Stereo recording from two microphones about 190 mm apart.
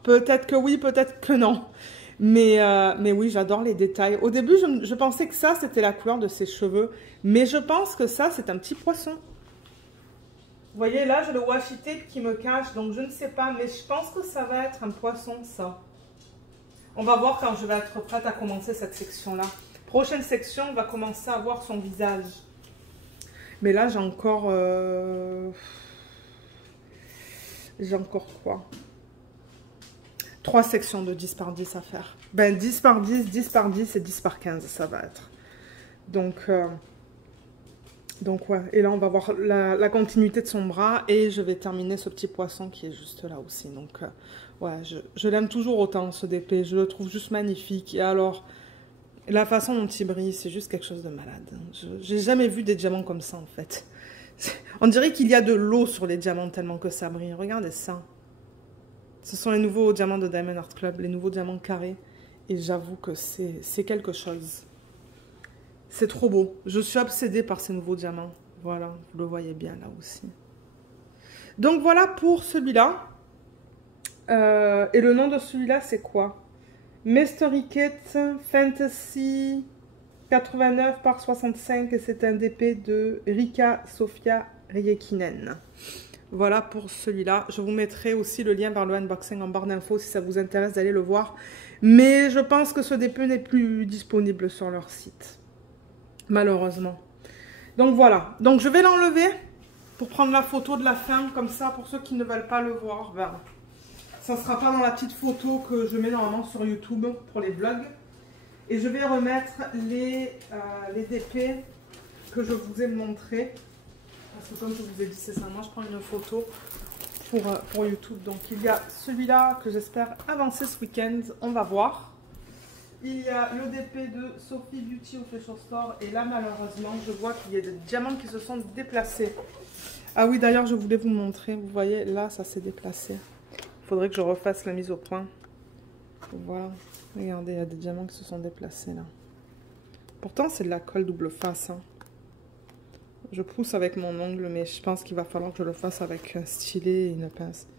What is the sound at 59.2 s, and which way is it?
Speech, 45° right (ahead or behind).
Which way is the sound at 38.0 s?
70° right (ahead or behind).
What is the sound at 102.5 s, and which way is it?
A man's voice, 5° right (ahead or behind).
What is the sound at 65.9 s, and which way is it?
Speech, 65° right (ahead or behind).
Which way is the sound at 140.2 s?
40° right (ahead or behind).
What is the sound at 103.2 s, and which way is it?
Speech, 10° left (ahead or behind).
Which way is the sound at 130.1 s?
45° right (ahead or behind).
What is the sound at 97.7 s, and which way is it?
Speech, 75° right (ahead or behind).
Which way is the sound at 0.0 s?
30° right (ahead or behind).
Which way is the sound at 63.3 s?
25° right (ahead or behind).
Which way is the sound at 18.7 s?
40° right (ahead or behind).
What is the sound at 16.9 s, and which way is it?
A woman's voice, 45° right (ahead or behind).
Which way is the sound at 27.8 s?
55° right (ahead or behind).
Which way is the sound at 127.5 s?
Centre (ahead or behind).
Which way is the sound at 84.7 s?
70° right (ahead or behind).